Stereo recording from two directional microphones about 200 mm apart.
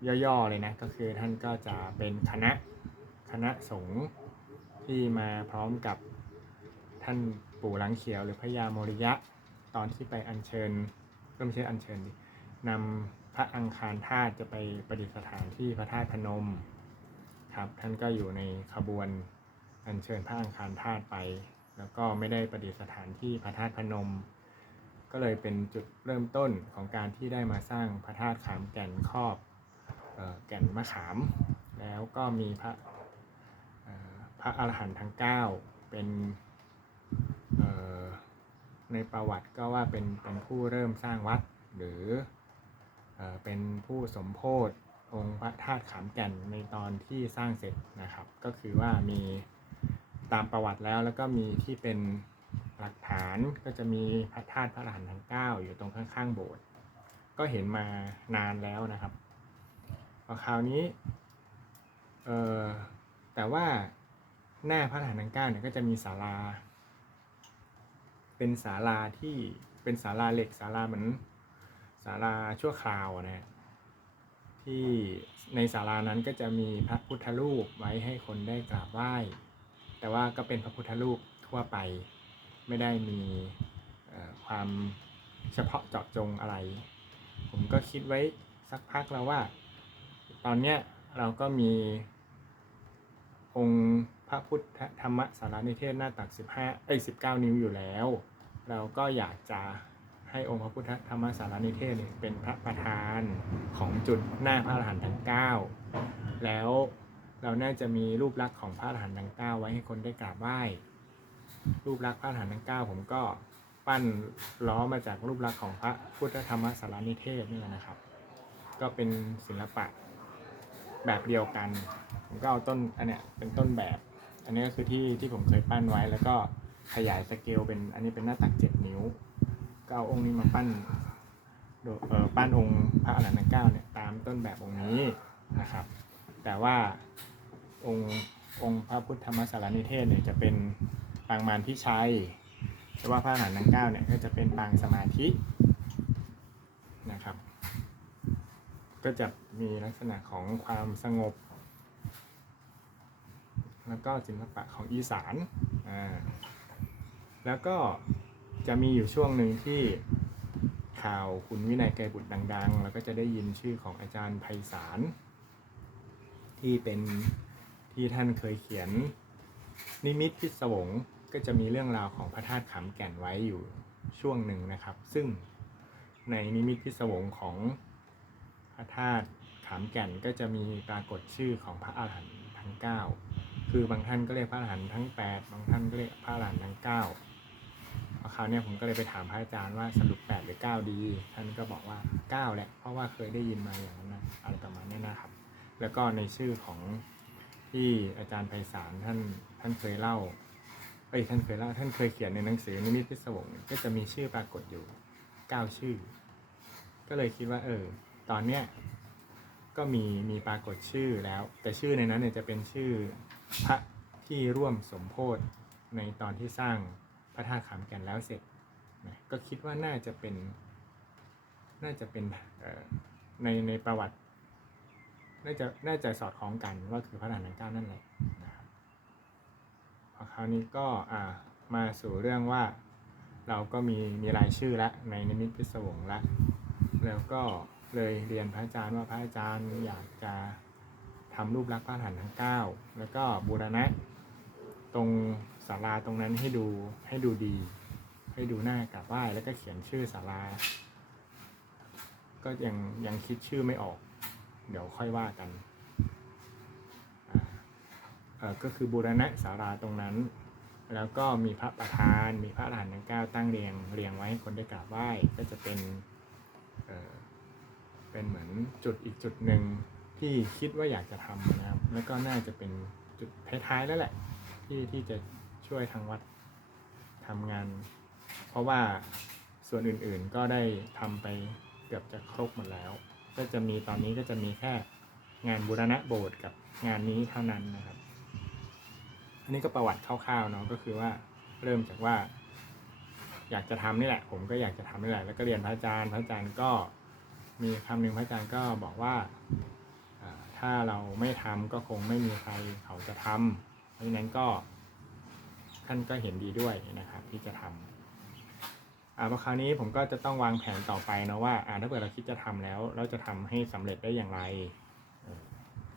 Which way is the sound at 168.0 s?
15° right (ahead or behind).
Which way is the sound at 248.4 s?
15° right (ahead or behind).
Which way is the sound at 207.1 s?
15° right (ahead or behind).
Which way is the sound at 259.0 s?
15° right (ahead or behind).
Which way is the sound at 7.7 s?
15° right (ahead or behind).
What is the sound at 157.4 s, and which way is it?
Speech, 15° right (ahead or behind).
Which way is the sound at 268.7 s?
10° right (ahead or behind).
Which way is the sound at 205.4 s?
15° right (ahead or behind).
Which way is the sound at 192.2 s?
15° right (ahead or behind).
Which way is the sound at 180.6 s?
15° right (ahead or behind).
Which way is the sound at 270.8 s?
15° right (ahead or behind).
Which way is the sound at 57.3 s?
15° right (ahead or behind).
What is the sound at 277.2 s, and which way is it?
Speech, 15° right (ahead or behind).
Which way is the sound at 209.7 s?
15° right (ahead or behind).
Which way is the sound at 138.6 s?
25° right (ahead or behind).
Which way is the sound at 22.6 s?
15° right (ahead or behind).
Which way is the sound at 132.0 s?
20° right (ahead or behind).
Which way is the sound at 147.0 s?
15° right (ahead or behind).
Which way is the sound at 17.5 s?
15° right (ahead or behind).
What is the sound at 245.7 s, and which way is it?
Speech, 15° right (ahead or behind).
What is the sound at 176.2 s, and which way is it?
Speech, 15° right (ahead or behind).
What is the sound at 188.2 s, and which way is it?
Speech, 15° right (ahead or behind).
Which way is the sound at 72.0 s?
15° right (ahead or behind).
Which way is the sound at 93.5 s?
10° right (ahead or behind).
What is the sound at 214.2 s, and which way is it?
Speech, 15° right (ahead or behind).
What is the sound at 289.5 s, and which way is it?
Speech, 15° right (ahead or behind).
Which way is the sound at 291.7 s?
15° right (ahead or behind).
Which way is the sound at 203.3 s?
15° right (ahead or behind).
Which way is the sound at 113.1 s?
10° right (ahead or behind).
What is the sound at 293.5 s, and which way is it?
Speech, 15° right (ahead or behind).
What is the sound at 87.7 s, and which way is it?
Speech, 10° right (ahead or behind).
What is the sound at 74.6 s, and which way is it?
Speech, 15° right (ahead or behind).